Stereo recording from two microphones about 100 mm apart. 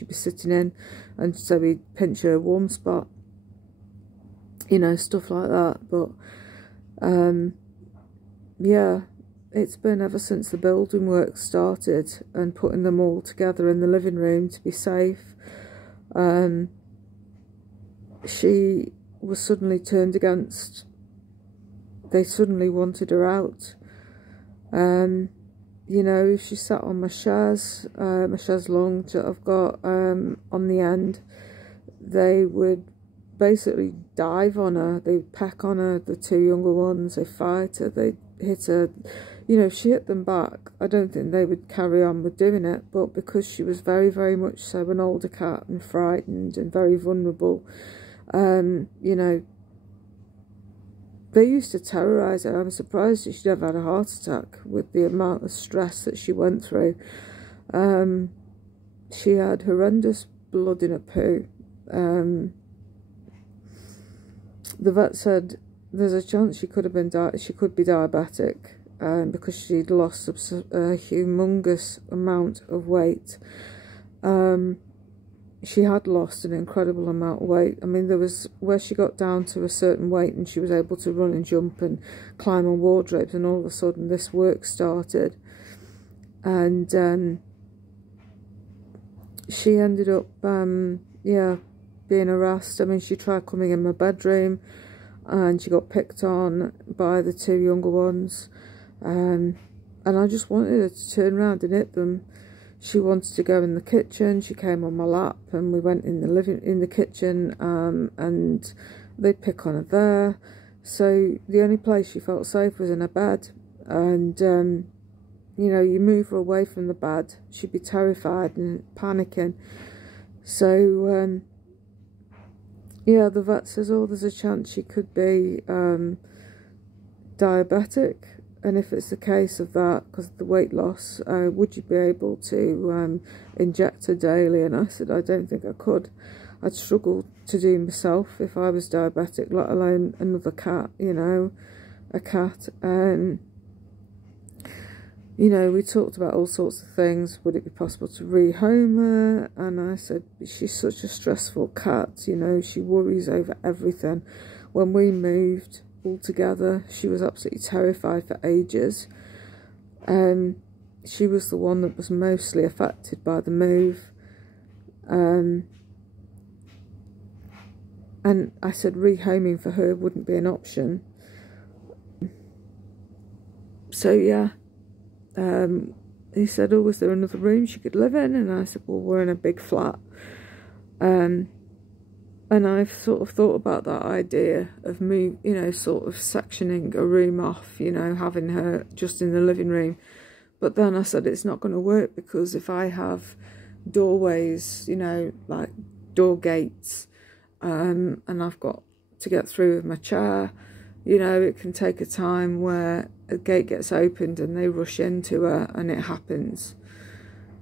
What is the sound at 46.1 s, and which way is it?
Speech, 45° right (ahead or behind).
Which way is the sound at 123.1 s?
45° right (ahead or behind).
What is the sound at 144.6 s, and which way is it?
Speech, 35° right (ahead or behind).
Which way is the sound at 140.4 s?
50° right (ahead or behind).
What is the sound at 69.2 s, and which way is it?
A woman's voice, 50° right (ahead or behind).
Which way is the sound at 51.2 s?
50° right (ahead or behind).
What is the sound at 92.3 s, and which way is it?
Speech, 45° right (ahead or behind).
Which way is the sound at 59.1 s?
50° right (ahead or behind).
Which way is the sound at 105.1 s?
45° right (ahead or behind).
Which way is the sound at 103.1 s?
45° right (ahead or behind).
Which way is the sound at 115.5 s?
40° right (ahead or behind).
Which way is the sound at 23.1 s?
50° right (ahead or behind).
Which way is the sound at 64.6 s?
45° right (ahead or behind).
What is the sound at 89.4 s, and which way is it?
Speech, 50° right (ahead or behind).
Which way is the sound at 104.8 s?
30° right (ahead or behind).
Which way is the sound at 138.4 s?
45° right (ahead or behind).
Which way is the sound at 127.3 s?
45° right (ahead or behind).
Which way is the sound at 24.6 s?
45° right (ahead or behind).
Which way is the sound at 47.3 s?
55° right (ahead or behind).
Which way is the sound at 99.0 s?
40° right (ahead or behind).